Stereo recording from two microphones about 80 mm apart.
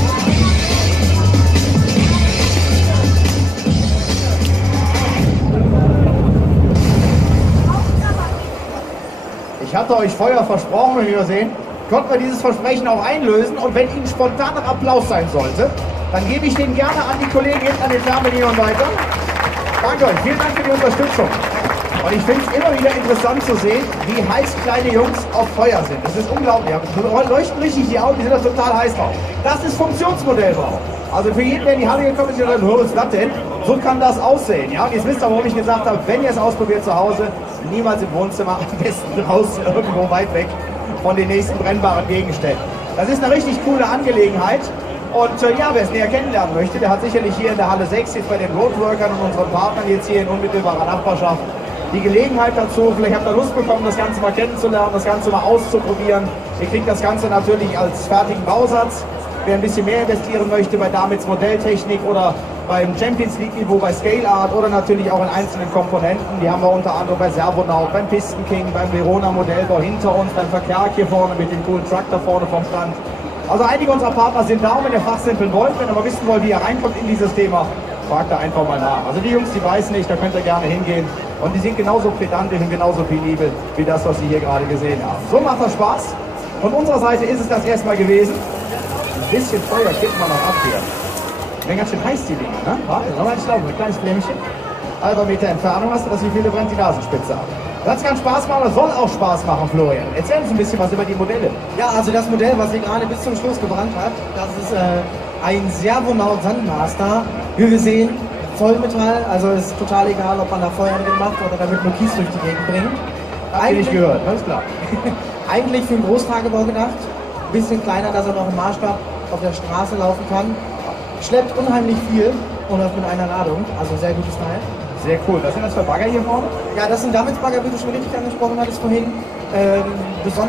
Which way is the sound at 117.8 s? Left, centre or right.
Centre.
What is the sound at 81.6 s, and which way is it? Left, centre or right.
A man's voice, centre.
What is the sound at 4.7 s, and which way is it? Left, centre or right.
Music, centre.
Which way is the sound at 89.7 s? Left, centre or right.
Right.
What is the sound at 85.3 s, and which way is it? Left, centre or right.
A man's voice, centre.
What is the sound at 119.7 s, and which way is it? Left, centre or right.
Speech, centre.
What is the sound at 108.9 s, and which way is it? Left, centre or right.
A woman's voice, centre.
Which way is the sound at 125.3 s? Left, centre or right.
Centre.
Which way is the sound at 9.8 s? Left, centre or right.
Centre.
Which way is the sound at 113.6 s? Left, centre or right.
Centre.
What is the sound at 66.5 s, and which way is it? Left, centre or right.
A man's voice, centre.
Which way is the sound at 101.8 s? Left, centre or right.
Centre.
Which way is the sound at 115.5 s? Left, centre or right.
Centre.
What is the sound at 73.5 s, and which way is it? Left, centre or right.
A man's voice, centre.